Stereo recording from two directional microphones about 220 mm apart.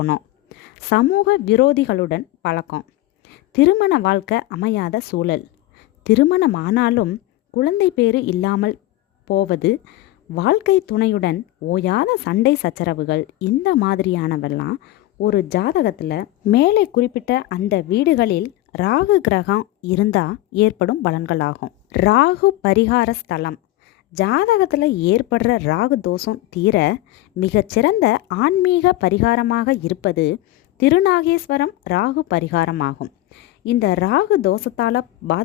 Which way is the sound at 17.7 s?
50° left (ahead or behind).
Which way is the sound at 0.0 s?
50° left (ahead or behind).